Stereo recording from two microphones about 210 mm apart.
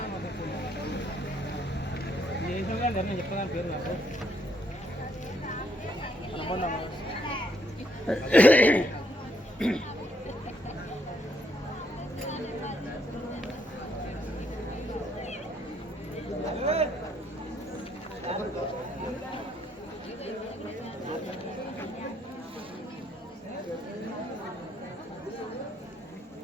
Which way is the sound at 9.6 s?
5° left (ahead or behind).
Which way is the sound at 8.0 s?
5° left (ahead or behind).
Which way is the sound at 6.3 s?
25° left (ahead or behind).